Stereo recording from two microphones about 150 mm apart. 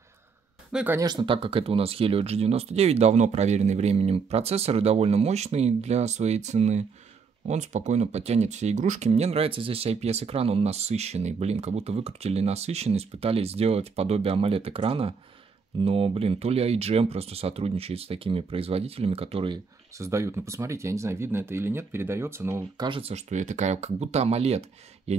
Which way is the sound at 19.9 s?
20° right (ahead or behind).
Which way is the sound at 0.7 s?
5° right (ahead or behind).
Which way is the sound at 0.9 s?
30° right (ahead or behind).